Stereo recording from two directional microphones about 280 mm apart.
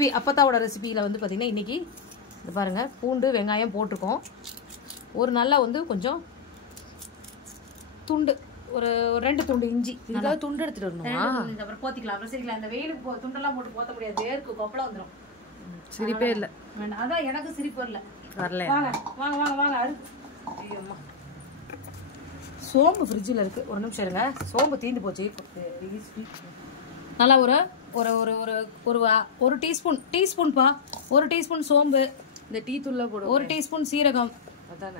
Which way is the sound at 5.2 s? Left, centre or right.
Centre.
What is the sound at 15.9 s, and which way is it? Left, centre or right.
A woman's voice, centre.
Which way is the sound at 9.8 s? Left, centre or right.
Centre.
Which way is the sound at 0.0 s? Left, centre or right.
Centre.